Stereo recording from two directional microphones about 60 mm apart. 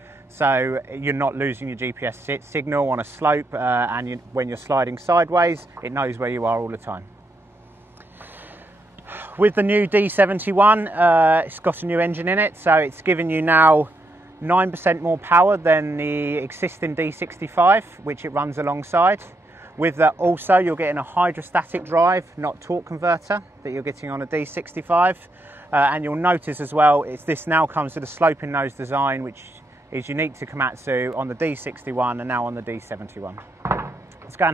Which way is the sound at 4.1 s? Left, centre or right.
Right.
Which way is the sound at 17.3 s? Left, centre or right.
Right.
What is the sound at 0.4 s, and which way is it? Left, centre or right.
Speech, right.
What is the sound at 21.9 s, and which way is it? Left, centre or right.
Speech, right.